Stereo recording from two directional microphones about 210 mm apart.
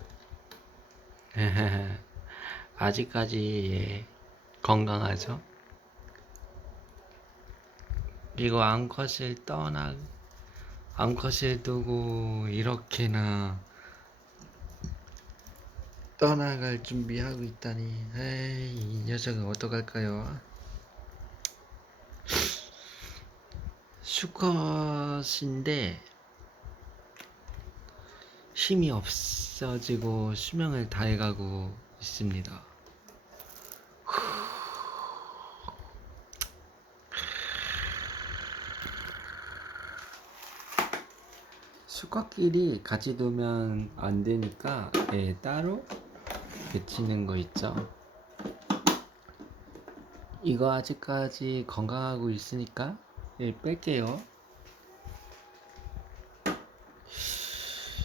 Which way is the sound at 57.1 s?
35° right (ahead or behind).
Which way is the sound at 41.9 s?
20° right (ahead or behind).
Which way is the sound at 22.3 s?
Centre (ahead or behind).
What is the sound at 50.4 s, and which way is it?
Speech, 25° right (ahead or behind).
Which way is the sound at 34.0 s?
10° right (ahead or behind).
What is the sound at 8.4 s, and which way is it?
Speech, 5° right (ahead or behind).